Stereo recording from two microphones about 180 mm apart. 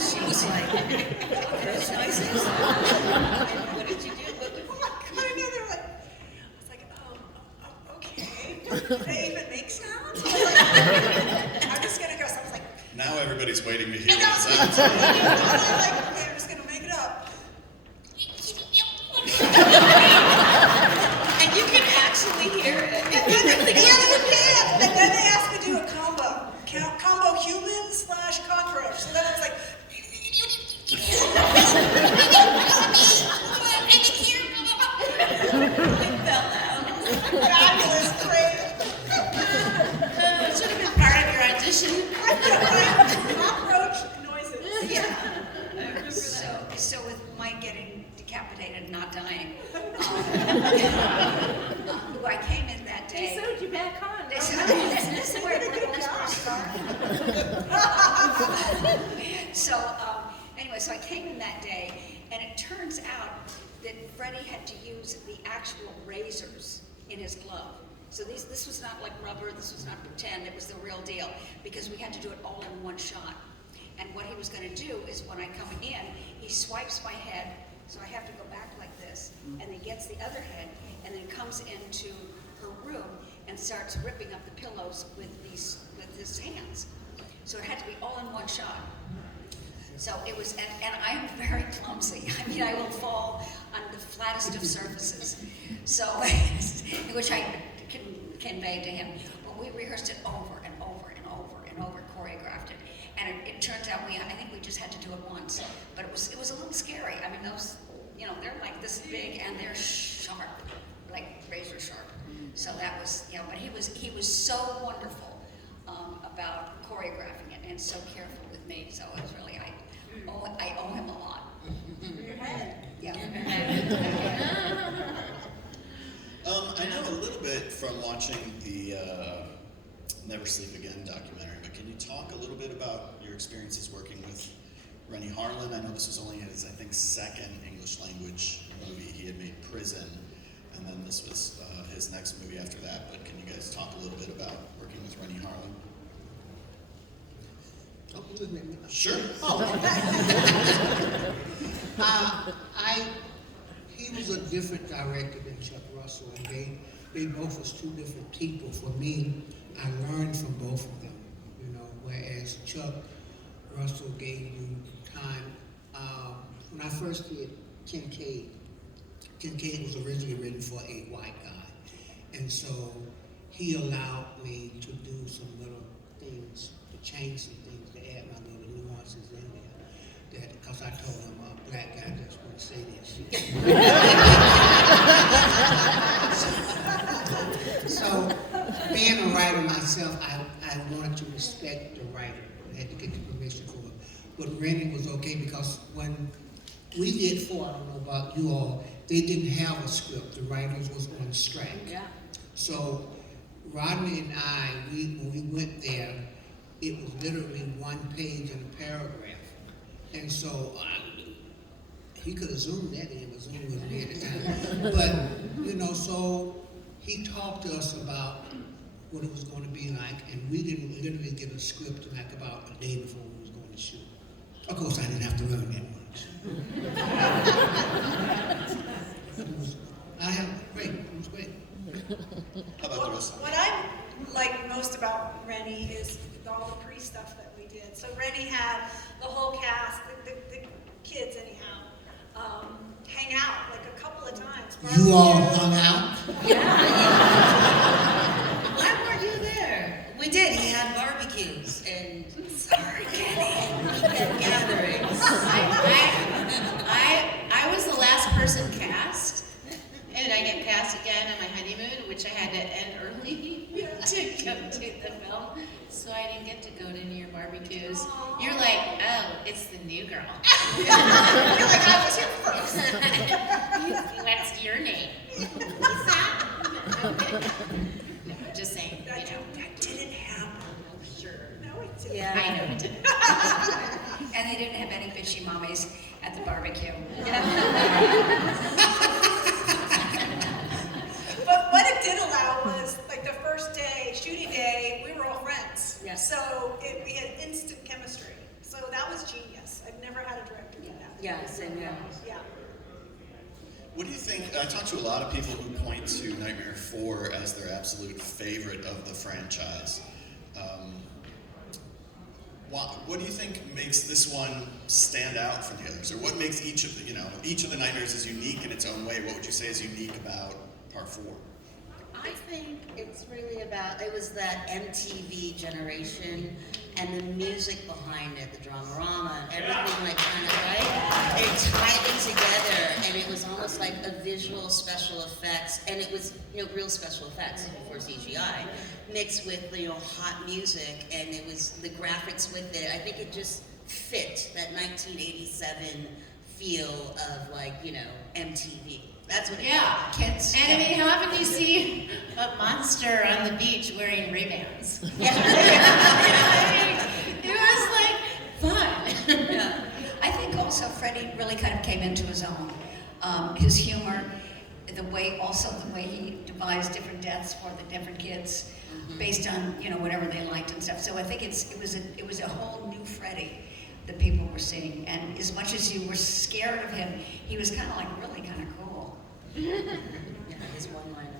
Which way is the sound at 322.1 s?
60° right (ahead or behind).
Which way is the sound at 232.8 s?
60° right (ahead or behind).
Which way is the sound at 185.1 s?
60° right (ahead or behind).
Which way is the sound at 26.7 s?
60° right (ahead or behind).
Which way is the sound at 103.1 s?
60° right (ahead or behind).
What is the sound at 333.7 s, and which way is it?
A woman's voice, 60° right (ahead or behind).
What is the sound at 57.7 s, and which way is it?
Chuckle, 60° right (ahead or behind).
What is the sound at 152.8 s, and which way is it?
A woman's voice, 60° right (ahead or behind).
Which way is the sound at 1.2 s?
60° right (ahead or behind).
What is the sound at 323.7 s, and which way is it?
A man's voice, 60° right (ahead or behind).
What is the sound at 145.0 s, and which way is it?
A man's voice, 60° right (ahead or behind).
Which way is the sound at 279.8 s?
60° right (ahead or behind).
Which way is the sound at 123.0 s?
60° right (ahead or behind).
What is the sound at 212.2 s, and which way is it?
A man's voice, 60° right (ahead or behind).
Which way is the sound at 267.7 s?
60° right (ahead or behind).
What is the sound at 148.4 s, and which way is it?
A man's voice, 60° right (ahead or behind).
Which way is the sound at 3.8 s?
60° right (ahead or behind).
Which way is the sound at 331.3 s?
60° right (ahead or behind).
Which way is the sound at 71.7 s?
60° right (ahead or behind).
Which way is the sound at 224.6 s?
60° right (ahead or behind).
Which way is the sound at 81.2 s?
60° right (ahead or behind).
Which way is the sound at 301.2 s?
60° right (ahead or behind).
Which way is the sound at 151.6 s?
60° right (ahead or behind).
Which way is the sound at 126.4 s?
60° right (ahead or behind).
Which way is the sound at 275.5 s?
60° right (ahead or behind).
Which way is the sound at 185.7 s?
60° right (ahead or behind).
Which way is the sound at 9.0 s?
60° right (ahead or behind).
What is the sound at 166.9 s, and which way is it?
A man's voice, 60° right (ahead or behind).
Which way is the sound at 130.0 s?
60° right (ahead or behind).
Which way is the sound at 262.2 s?
60° right (ahead or behind).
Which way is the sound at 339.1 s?
60° right (ahead or behind).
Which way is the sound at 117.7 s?
60° right (ahead or behind).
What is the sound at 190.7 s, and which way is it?
A man's voice, 60° right (ahead or behind).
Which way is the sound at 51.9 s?
60° right (ahead or behind).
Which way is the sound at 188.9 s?
60° right (ahead or behind).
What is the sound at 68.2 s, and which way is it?
A woman's voice, 60° right (ahead or behind).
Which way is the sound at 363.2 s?
60° right (ahead or behind).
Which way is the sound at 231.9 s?
25° right (ahead or behind).